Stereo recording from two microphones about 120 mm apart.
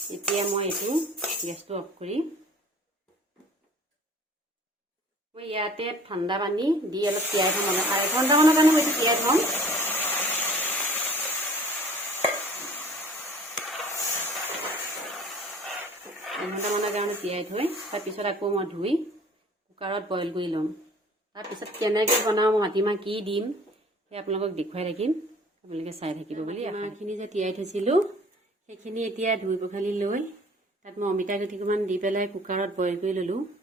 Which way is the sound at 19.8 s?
45° right (ahead or behind).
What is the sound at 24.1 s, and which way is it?
A woman's voice, 60° right (ahead or behind).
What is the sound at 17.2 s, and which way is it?
Speech, 55° right (ahead or behind).